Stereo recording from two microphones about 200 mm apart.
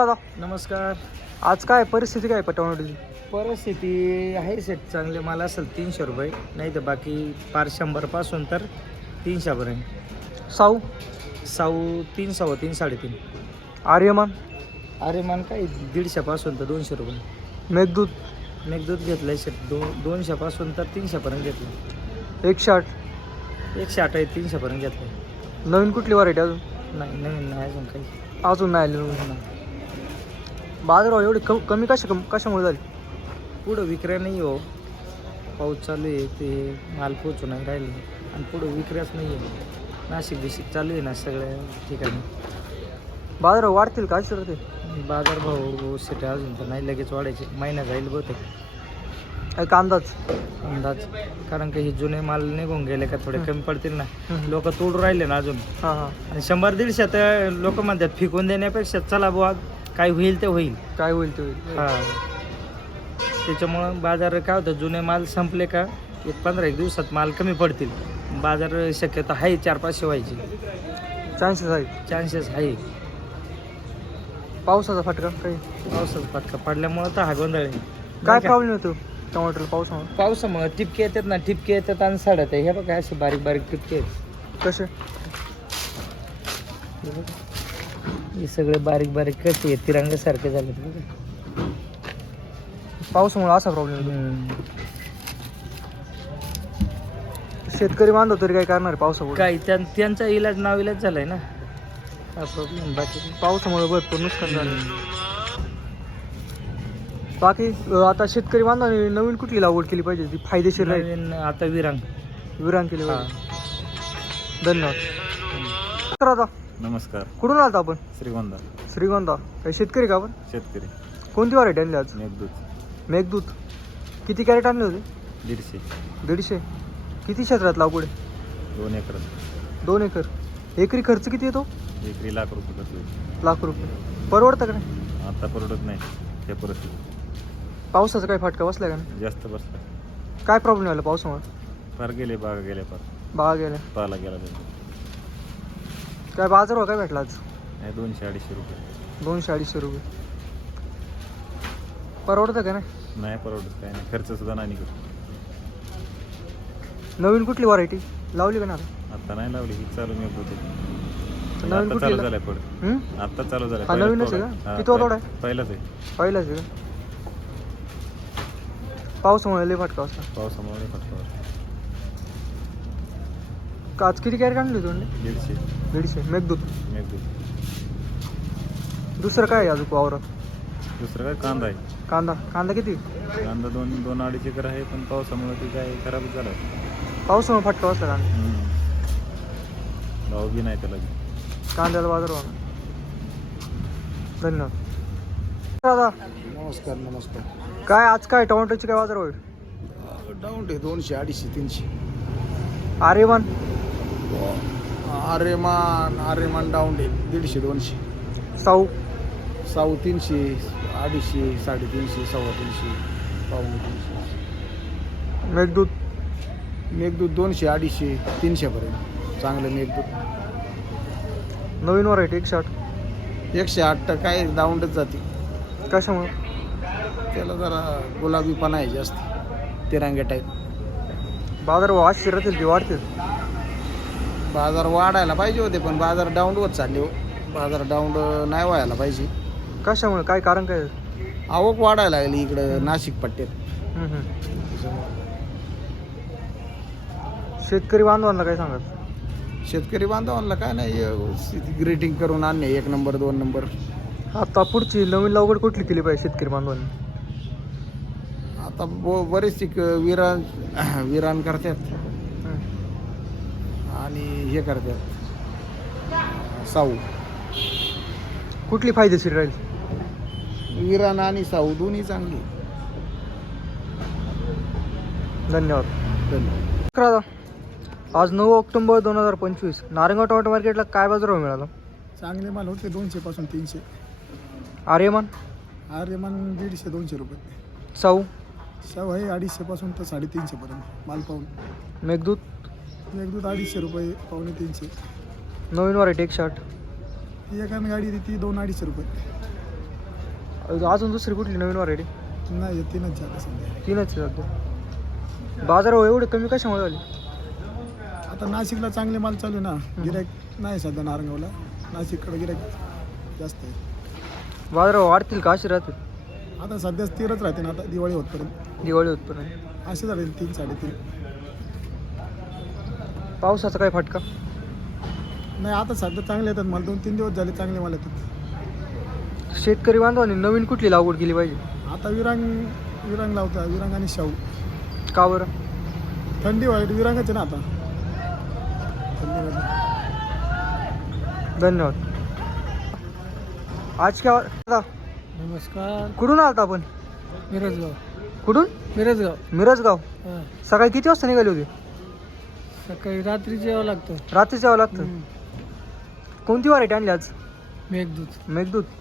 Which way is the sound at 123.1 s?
15° right (ahead or behind).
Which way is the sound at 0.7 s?
10° right (ahead or behind).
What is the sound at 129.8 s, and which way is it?
Speech, 15° right (ahead or behind).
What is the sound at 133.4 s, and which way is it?
Speech, 15° right (ahead or behind).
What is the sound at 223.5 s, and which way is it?
Speech, centre (ahead or behind).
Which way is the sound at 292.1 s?
5° right (ahead or behind).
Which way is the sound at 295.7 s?
10° right (ahead or behind).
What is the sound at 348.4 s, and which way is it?
Speech, 20° right (ahead or behind).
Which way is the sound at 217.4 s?
10° right (ahead or behind).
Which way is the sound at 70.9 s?
15° right (ahead or behind).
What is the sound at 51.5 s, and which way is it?
Speech, 5° right (ahead or behind).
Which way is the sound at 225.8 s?
15° right (ahead or behind).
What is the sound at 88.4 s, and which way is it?
Speech, 5° left (ahead or behind).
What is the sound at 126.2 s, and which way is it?
Speech, 15° right (ahead or behind).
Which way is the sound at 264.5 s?
5° right (ahead or behind).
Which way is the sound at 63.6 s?
5° right (ahead or behind).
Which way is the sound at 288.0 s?
10° right (ahead or behind).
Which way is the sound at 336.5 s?
5° right (ahead or behind).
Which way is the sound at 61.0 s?
15° right (ahead or behind).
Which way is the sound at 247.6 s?
15° right (ahead or behind).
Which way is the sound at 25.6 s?
15° right (ahead or behind).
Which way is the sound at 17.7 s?
15° right (ahead or behind).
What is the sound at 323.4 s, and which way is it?
Speech, 15° right (ahead or behind).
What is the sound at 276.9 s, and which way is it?
Speech, 10° right (ahead or behind).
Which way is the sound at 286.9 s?
15° right (ahead or behind).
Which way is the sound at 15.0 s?
Centre (ahead or behind).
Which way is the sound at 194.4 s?
10° right (ahead or behind).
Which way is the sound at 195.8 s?
10° right (ahead or behind).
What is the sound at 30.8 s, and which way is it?
Speech, 25° right (ahead or behind).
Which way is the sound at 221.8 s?
15° right (ahead or behind).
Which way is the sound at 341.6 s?
10° right (ahead or behind).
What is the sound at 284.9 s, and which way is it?
Speech, 5° right (ahead or behind).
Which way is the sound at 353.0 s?
5° right (ahead or behind).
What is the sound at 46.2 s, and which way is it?
Speech, 5° right (ahead or behind).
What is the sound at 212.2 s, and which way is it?
Speech, 5° right (ahead or behind).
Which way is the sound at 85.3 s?
Centre (ahead or behind).